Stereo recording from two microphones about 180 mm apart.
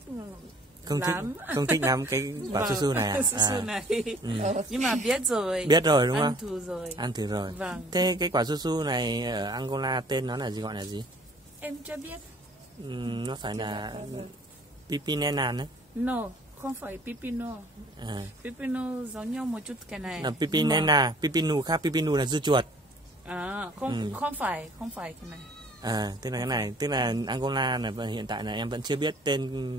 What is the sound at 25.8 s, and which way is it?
Speech, 20° right (ahead or behind).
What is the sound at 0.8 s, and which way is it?
Speech, 20° right (ahead or behind).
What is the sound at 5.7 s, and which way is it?
Speech, 25° right (ahead or behind).